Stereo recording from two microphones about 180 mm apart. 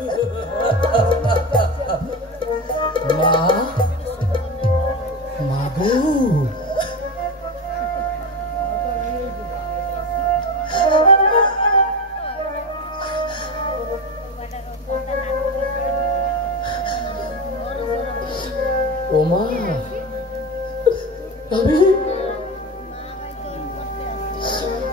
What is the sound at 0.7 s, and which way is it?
Music, 30° left (ahead or behind).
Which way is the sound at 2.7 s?
25° left (ahead or behind).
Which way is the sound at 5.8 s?
25° left (ahead or behind).